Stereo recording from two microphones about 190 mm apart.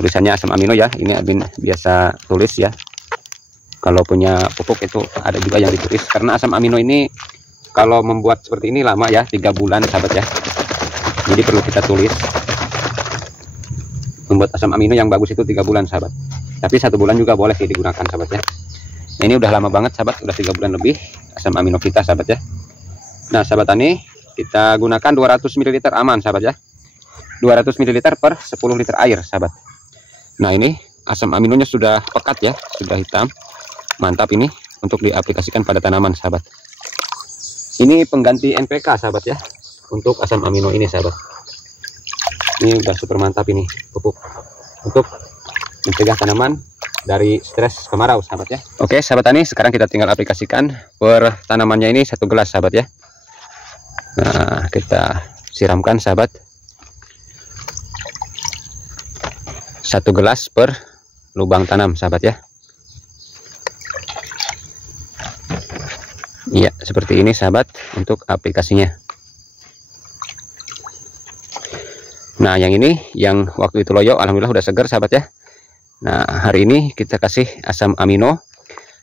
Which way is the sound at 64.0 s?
Centre (ahead or behind).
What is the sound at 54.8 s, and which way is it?
Speech, 5° left (ahead or behind).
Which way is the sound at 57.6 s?
45° left (ahead or behind).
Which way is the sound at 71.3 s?
15° left (ahead or behind).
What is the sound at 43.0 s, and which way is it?
Speech, 20° right (ahead or behind).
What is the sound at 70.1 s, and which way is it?
Water, 45° left (ahead or behind).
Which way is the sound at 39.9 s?
20° right (ahead or behind).